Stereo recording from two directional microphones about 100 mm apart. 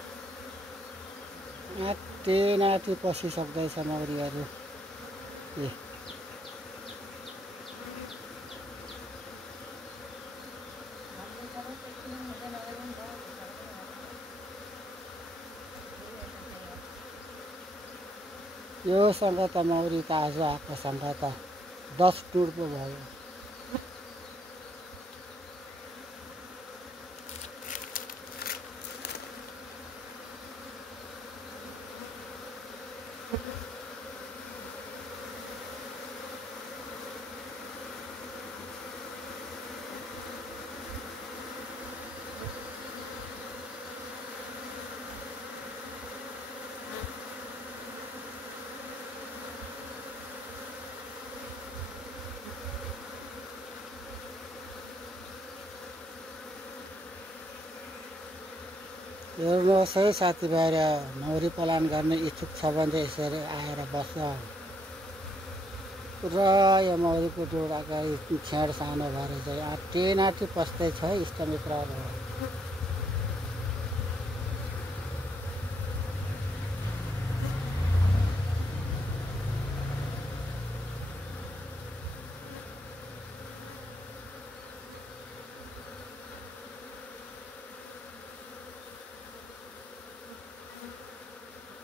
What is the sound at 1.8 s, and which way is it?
Speech, 75° right (ahead or behind).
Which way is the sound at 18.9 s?
70° right (ahead or behind).